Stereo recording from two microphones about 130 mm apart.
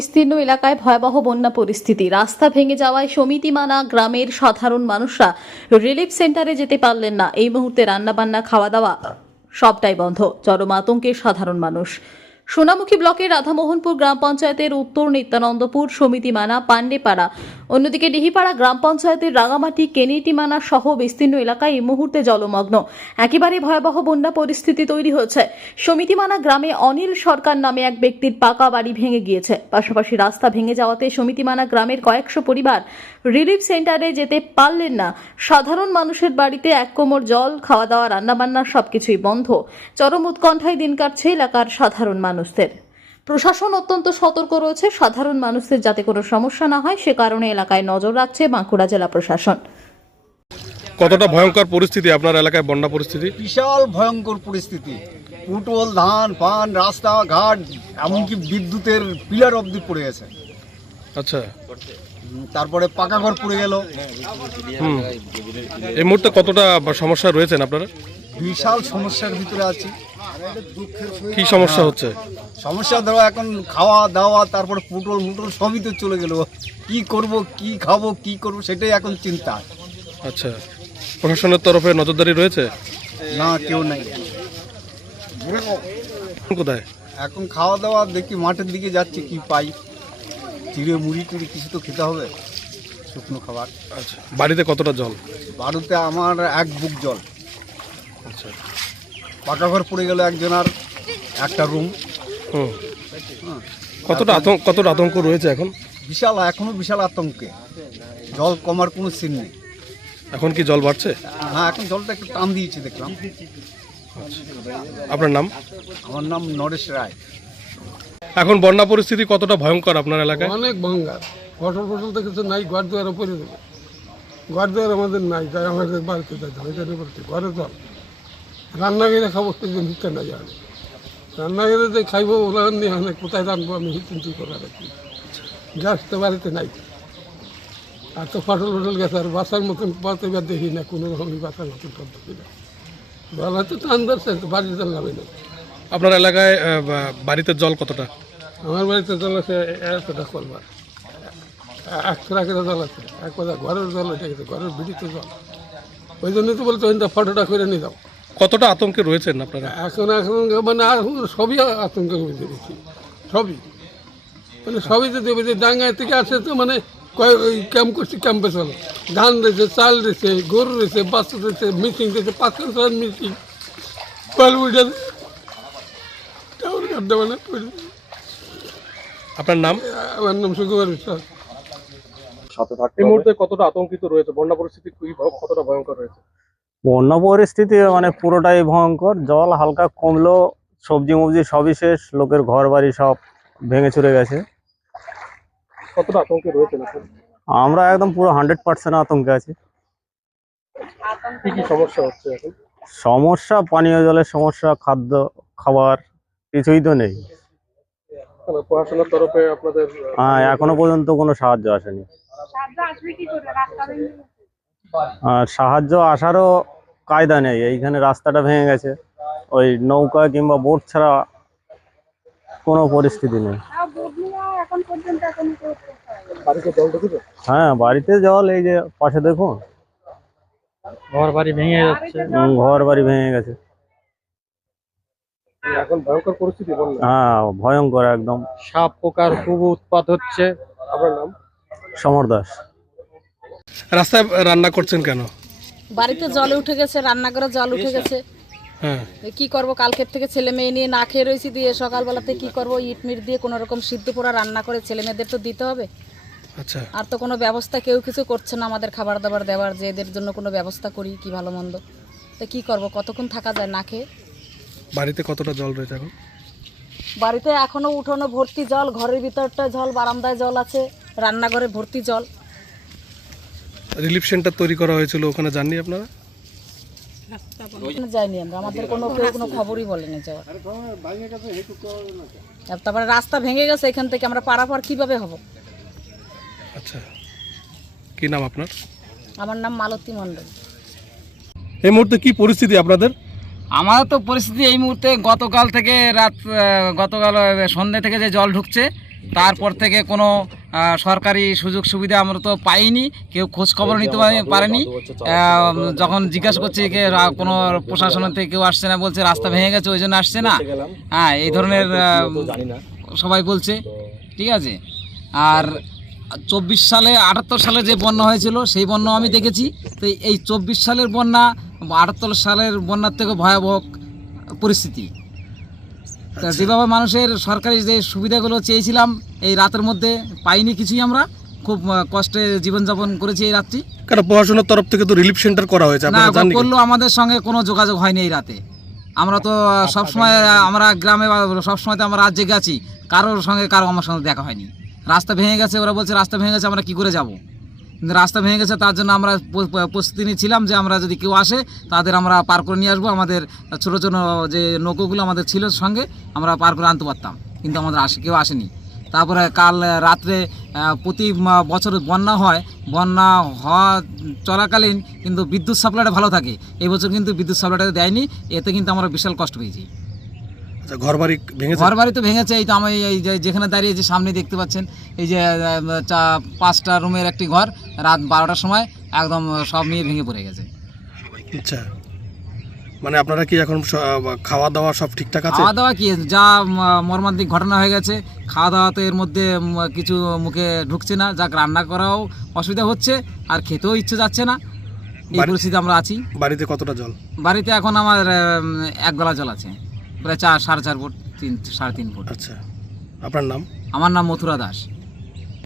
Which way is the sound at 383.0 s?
15° left (ahead or behind).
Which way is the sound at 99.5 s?
15° left (ahead or behind).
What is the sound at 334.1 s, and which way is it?
A man's voice, 10° left (ahead or behind).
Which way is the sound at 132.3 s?
10° left (ahead or behind).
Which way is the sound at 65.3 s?
80° left.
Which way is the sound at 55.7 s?
55° left (ahead or behind).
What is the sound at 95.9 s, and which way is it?
Speech, 15° left (ahead or behind).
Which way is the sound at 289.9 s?
15° left (ahead or behind).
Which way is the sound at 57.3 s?
50° left (ahead or behind).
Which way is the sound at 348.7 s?
5° left (ahead or behind).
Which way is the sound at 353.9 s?
35° left (ahead or behind).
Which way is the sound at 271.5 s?
15° left (ahead or behind).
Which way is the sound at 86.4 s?
10° left (ahead or behind).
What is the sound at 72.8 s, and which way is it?
A man's voice, 55° left (ahead or behind).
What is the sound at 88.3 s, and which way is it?
Speech, 15° left (ahead or behind).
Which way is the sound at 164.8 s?
55° left (ahead or behind).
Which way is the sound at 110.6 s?
10° left (ahead or behind).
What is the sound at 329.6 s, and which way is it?
Speech, 10° left (ahead or behind).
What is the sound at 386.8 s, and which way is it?
Speech, 5° left (ahead or behind).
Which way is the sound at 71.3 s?
10° left (ahead or behind).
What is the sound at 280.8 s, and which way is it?
Speech, 55° right (ahead or behind).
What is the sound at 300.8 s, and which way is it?
A man's voice, 10° left (ahead or behind).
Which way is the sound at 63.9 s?
65° left (ahead or behind).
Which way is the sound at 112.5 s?
55° left (ahead or behind).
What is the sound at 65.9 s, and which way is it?
Speech, 10° left (ahead or behind).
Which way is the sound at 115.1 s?
5° left (ahead or behind).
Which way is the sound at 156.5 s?
5° left (ahead or behind).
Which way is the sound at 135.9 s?
10° left (ahead or behind).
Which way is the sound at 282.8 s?
40° left (ahead or behind).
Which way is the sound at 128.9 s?
5° left (ahead or behind).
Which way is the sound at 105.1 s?
30° left (ahead or behind).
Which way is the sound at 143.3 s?
10° left (ahead or behind).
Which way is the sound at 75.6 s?
Centre (ahead or behind).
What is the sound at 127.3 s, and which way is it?
Speech, 15° left (ahead or behind).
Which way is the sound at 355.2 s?
5° left (ahead or behind).